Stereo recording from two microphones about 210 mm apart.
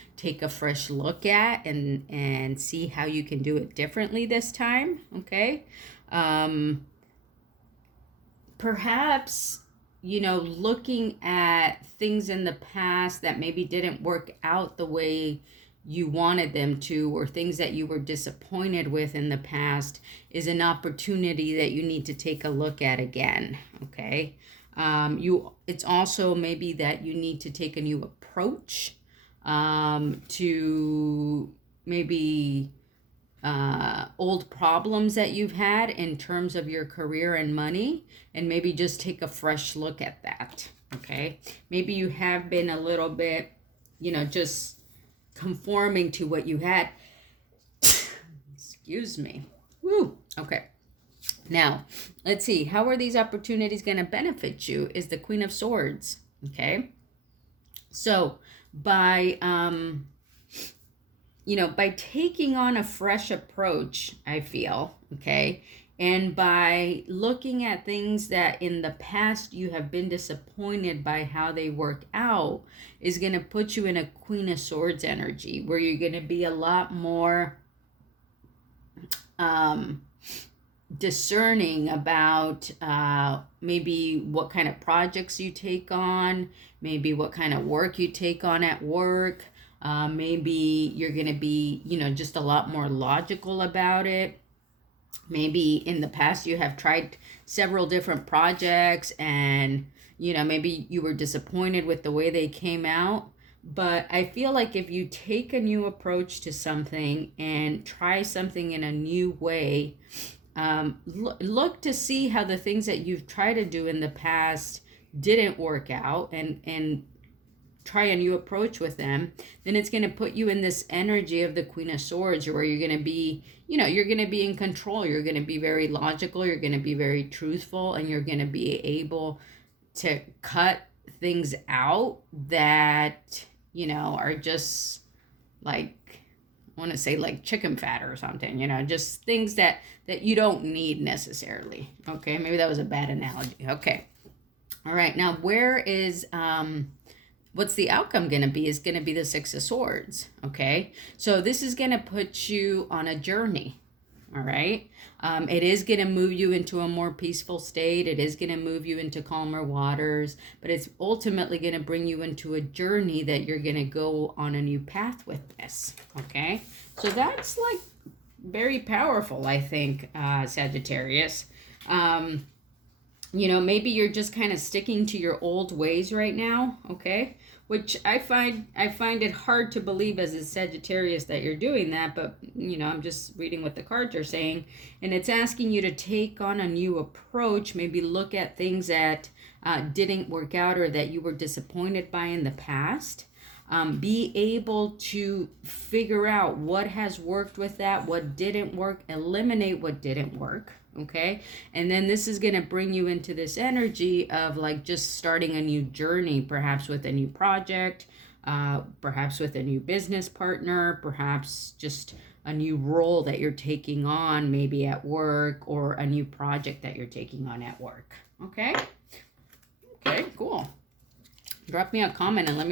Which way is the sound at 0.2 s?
35° right (ahead or behind).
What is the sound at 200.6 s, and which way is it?
Speech, 30° right (ahead or behind).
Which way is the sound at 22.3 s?
40° right (ahead or behind).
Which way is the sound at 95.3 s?
35° right (ahead or behind).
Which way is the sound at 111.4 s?
35° right (ahead or behind).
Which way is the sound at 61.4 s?
40° right (ahead or behind).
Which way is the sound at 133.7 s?
35° right (ahead or behind).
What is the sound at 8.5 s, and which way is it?
Speech, 35° right (ahead or behind).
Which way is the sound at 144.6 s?
30° right (ahead or behind).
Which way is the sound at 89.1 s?
30° right (ahead or behind).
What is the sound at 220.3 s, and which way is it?
Speech, 35° right (ahead or behind).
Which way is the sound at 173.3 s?
30° right (ahead or behind).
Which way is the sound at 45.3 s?
35° right (ahead or behind).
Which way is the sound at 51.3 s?
45° right (ahead or behind).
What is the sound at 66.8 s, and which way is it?
Speech, 35° right (ahead or behind).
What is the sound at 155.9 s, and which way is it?
Speech, 35° right (ahead or behind).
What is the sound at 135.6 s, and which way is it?
Speech, 35° right (ahead or behind).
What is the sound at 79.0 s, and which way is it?
Speech, 35° right (ahead or behind).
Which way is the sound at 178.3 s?
35° right (ahead or behind).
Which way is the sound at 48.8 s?
35° right (ahead or behind).